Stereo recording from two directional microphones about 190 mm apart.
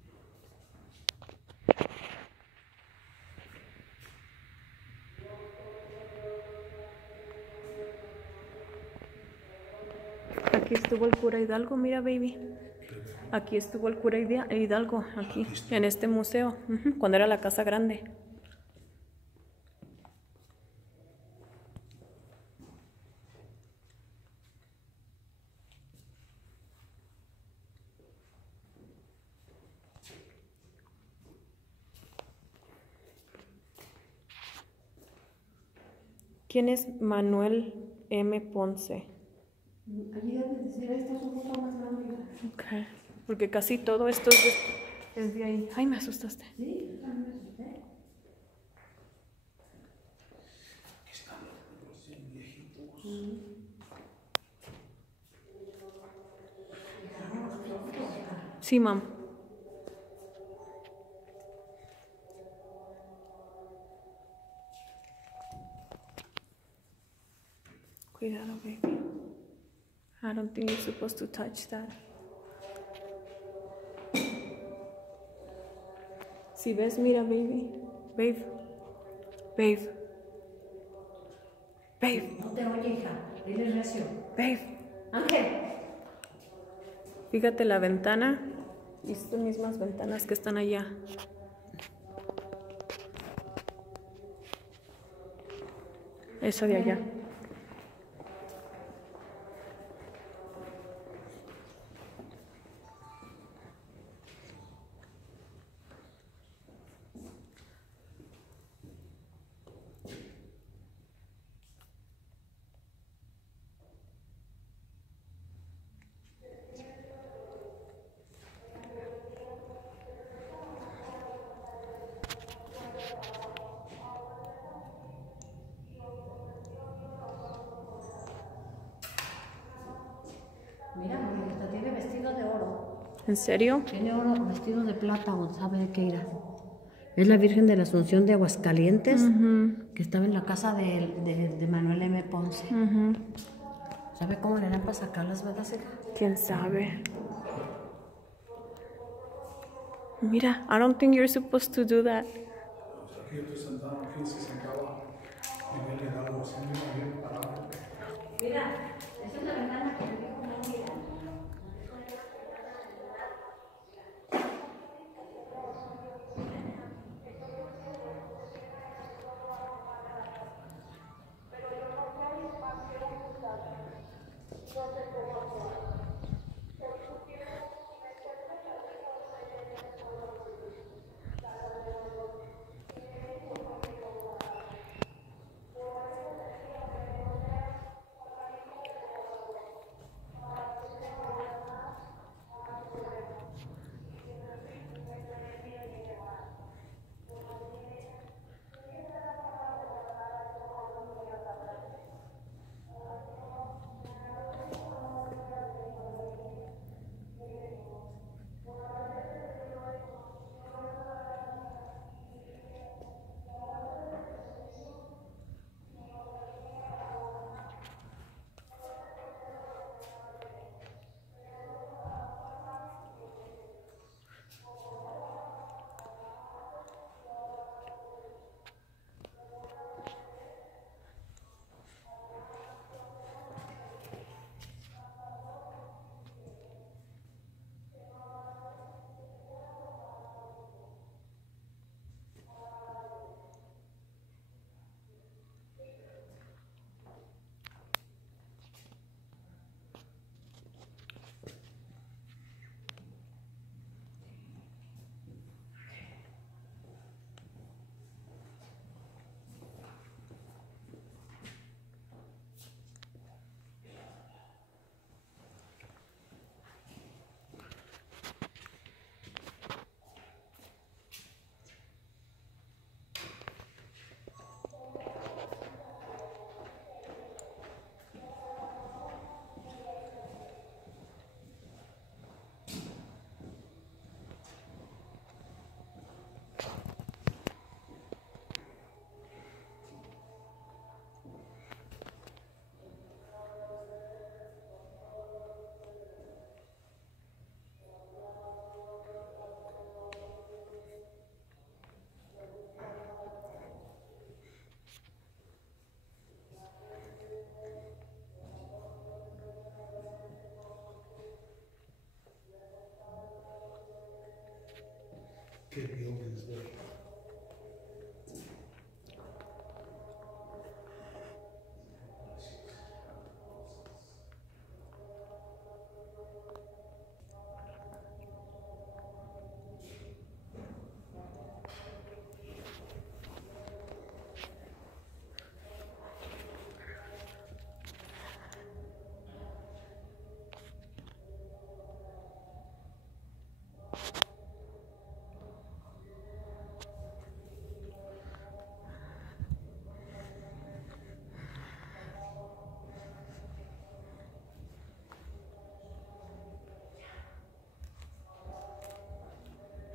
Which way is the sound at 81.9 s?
10° left (ahead or behind).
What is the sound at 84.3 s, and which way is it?
A woman's voice, 10° left (ahead or behind).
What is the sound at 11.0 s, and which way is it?
A woman's voice, 15° right (ahead or behind).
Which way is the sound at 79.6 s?
5° right (ahead or behind).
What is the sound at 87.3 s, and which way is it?
A woman's voice, 10° left (ahead or behind).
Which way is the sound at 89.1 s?
20° left (ahead or behind).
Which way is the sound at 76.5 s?
20° left (ahead or behind).